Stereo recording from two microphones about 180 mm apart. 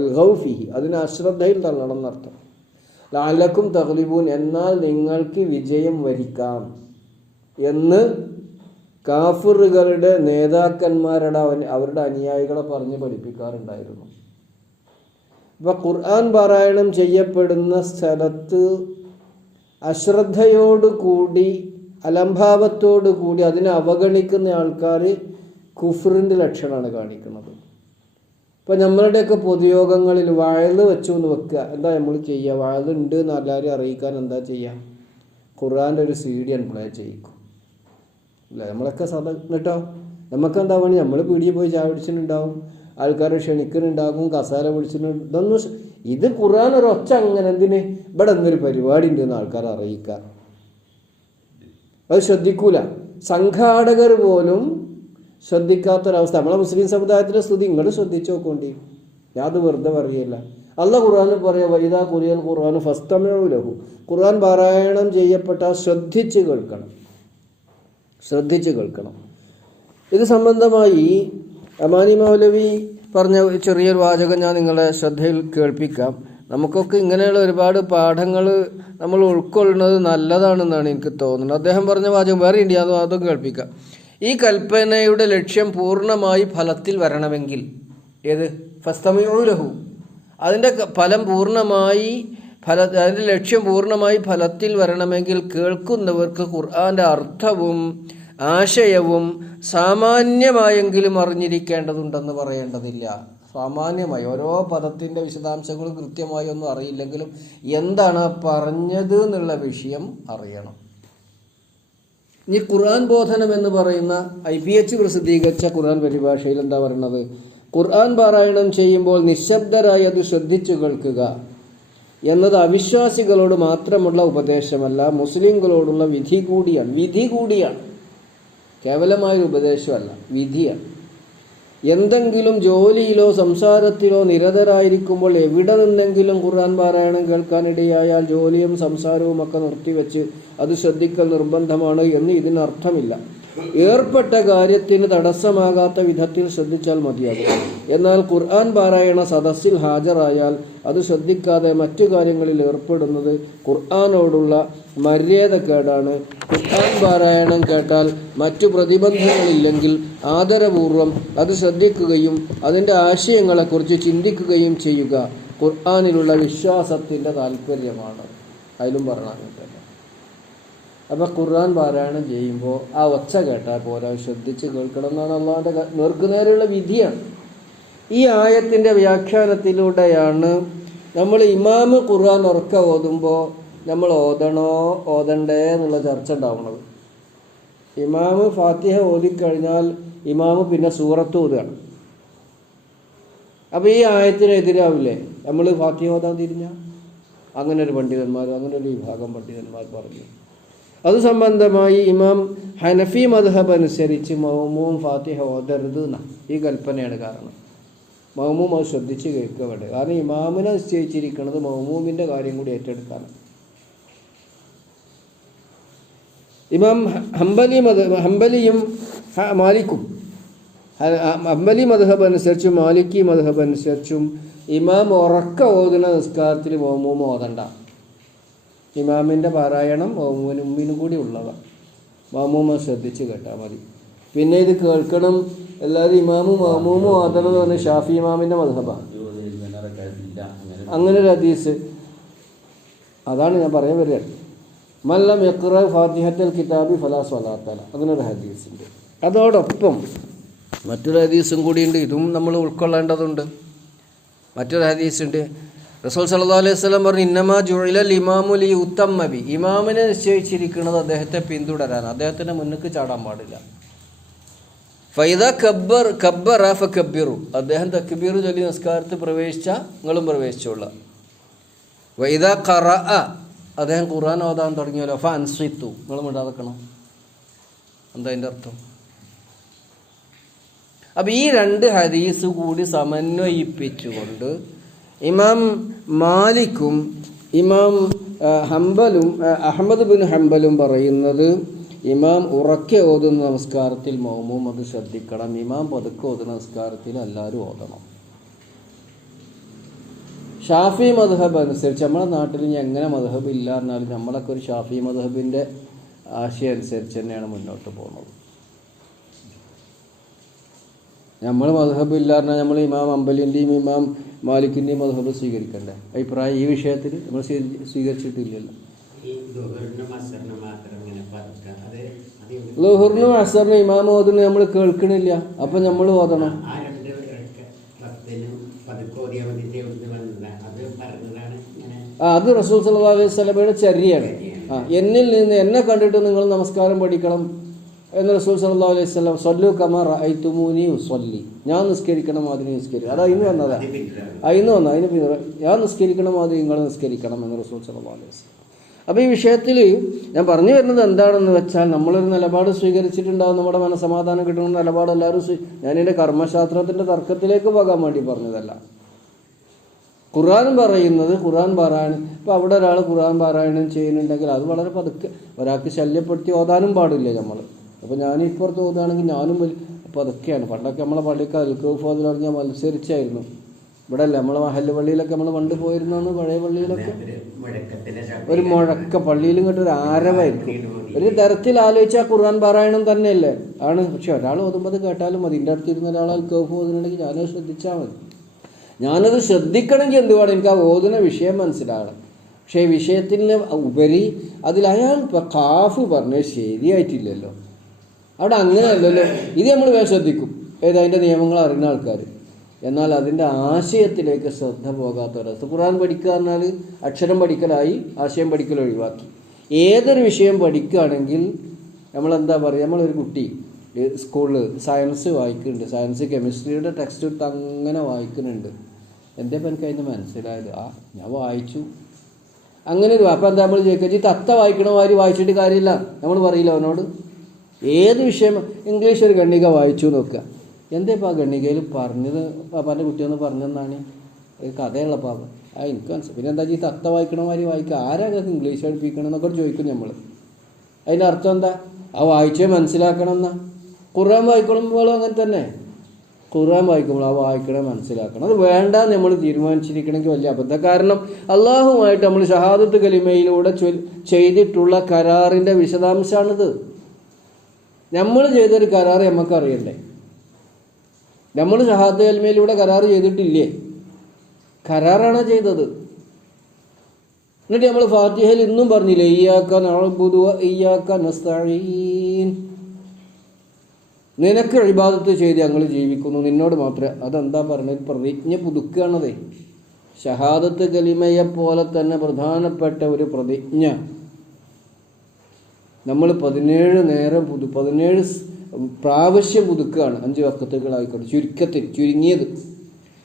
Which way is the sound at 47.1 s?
20° left (ahead or behind).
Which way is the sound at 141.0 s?
35° left (ahead or behind).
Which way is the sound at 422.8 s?
30° left (ahead or behind).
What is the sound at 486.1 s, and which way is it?
A man's voice, 35° left (ahead or behind).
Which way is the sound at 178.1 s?
30° left (ahead or behind).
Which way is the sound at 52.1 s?
20° left (ahead or behind).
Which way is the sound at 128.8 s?
30° left (ahead or behind).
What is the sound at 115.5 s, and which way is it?
A man's voice, 35° left (ahead or behind).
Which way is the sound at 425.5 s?
50° left (ahead or behind).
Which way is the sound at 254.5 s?
Centre (ahead or behind).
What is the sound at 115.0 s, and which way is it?
A man's voice, 50° left (ahead or behind).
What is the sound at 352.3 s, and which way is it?
A man's voice, 35° left (ahead or behind).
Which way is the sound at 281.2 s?
5° left (ahead or behind).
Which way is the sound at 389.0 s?
35° left (ahead or behind).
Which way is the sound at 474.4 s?
30° left (ahead or behind).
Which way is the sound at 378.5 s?
35° left (ahead or behind).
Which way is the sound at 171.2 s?
30° left (ahead or behind).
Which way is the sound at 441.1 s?
30° left (ahead or behind).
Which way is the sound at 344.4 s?
30° left (ahead or behind).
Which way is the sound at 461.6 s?
35° left (ahead or behind).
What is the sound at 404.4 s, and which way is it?
A man's voice, 45° left (ahead or behind).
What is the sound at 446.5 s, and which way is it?
Speech, 35° left (ahead or behind).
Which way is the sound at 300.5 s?
30° left (ahead or behind).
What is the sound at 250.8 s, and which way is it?
A man's voice, 10° left (ahead or behind).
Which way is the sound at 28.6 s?
15° left (ahead or behind).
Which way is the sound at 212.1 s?
40° left (ahead or behind).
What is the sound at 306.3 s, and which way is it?
A man's voice, 40° left (ahead or behind).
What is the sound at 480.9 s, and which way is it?
A man's voice, 50° left (ahead or behind).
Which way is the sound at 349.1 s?
50° left (ahead or behind).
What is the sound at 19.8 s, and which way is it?
Speech, 20° left (ahead or behind).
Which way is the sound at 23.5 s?
20° left (ahead or behind).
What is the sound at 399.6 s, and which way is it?
Speech, 30° left (ahead or behind).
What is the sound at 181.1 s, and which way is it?
A man's voice, 35° left (ahead or behind).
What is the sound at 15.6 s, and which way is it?
Speech, 20° left (ahead or behind).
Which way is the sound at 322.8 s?
30° left (ahead or behind).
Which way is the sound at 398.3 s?
35° left (ahead or behind).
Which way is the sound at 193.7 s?
50° left (ahead or behind).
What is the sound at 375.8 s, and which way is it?
A man's voice, 45° left (ahead or behind).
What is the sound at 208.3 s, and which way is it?
Speech, 40° left (ahead or behind).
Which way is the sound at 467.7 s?
35° left (ahead or behind).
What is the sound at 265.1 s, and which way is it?
A man's voice, centre (ahead or behind).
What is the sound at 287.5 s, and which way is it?
A man's voice, 35° left (ahead or behind).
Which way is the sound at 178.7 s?
45° left (ahead or behind).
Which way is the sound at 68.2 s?
15° left (ahead or behind).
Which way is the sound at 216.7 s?
40° left (ahead or behind).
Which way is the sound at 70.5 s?
15° left (ahead or behind).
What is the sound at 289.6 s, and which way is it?
A man's voice, 35° left (ahead or behind).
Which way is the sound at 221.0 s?
30° left (ahead or behind).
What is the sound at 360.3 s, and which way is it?
A man's voice, 35° left (ahead or behind).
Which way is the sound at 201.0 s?
40° left (ahead or behind).